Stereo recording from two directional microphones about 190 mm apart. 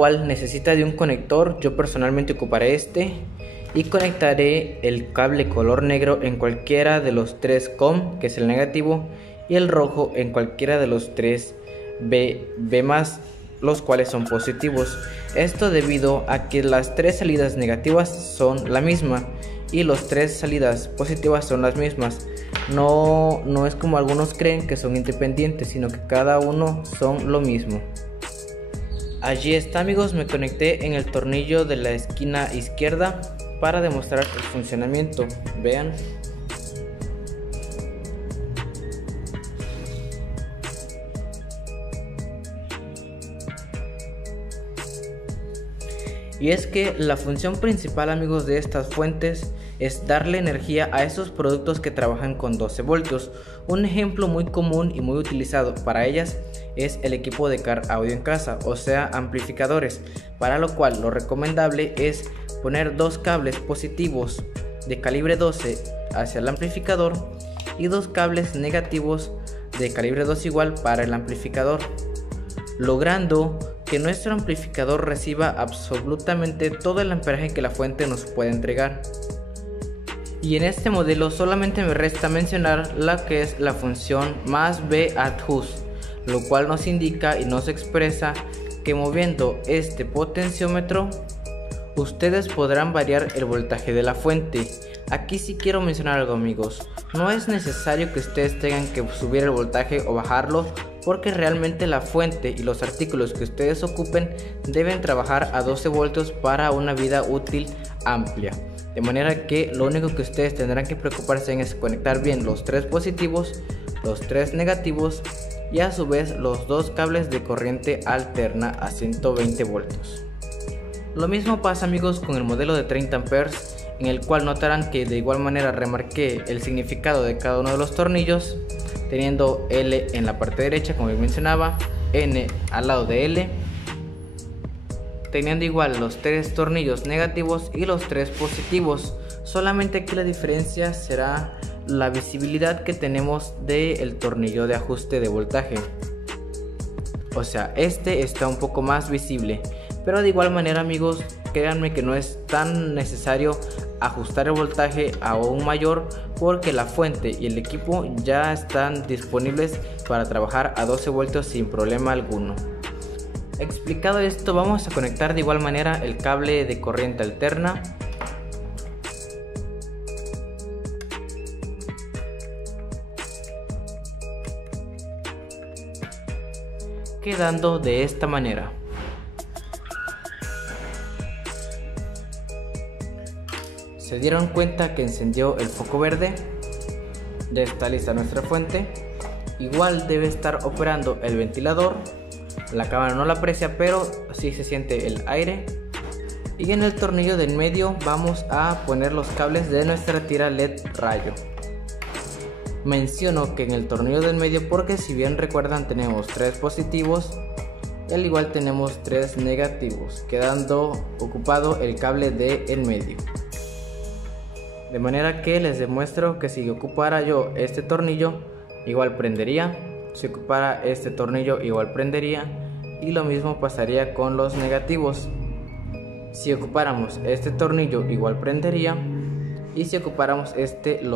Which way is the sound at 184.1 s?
20° right (ahead or behind).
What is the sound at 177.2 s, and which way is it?
Speech, centre (ahead or behind).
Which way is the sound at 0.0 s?
10° right (ahead or behind).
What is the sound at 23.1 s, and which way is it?
Speech, centre (ahead or behind).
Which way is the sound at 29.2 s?
Centre (ahead or behind).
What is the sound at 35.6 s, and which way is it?
Speech, 25° right (ahead or behind).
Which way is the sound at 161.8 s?
Centre (ahead or behind).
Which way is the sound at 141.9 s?
Centre (ahead or behind).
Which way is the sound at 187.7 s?
20° right (ahead or behind).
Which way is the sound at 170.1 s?
Centre (ahead or behind).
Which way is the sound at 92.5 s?
Centre (ahead or behind).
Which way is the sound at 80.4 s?
5° right (ahead or behind).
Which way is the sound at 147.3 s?
Centre (ahead or behind).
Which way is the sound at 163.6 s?
10° right (ahead or behind).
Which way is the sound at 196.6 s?
15° right (ahead or behind).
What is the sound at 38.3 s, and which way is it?
Music, centre (ahead or behind).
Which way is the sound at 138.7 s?
5° right (ahead or behind).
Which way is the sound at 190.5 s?
Centre (ahead or behind).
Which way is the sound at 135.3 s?
Centre (ahead or behind).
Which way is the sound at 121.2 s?
Centre (ahead or behind).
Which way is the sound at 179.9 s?
Centre (ahead or behind).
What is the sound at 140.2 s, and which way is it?
Speech, 20° right (ahead or behind).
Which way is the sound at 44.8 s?
Centre (ahead or behind).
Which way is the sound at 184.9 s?
20° right (ahead or behind).